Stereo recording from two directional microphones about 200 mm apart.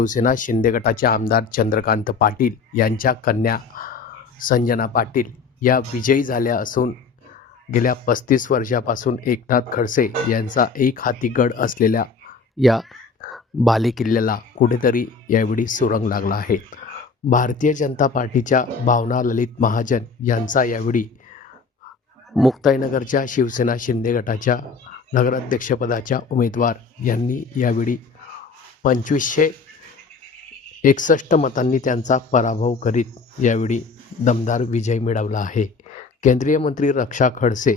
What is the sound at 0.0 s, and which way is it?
Speech, 40° left (ahead or behind).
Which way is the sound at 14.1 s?
45° left (ahead or behind).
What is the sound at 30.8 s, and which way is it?
A man's voice, 40° left (ahead or behind).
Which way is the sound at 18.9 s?
40° left (ahead or behind).